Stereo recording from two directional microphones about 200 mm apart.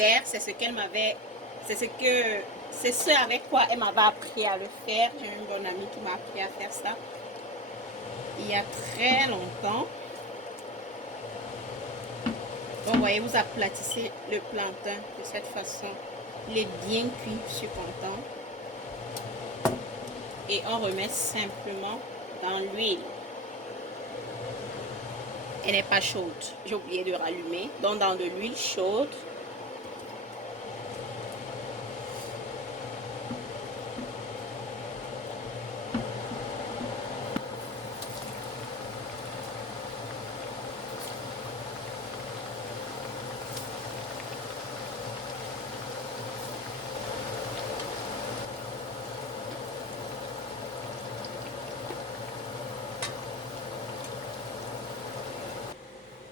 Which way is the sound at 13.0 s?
40° right (ahead or behind).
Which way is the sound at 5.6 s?
35° right (ahead or behind).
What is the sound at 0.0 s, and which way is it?
A woman's voice, 45° right (ahead or behind).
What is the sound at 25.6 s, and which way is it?
Speech, 40° right (ahead or behind).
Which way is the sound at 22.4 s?
35° right (ahead or behind).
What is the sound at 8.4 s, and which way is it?
Speech, 35° right (ahead or behind).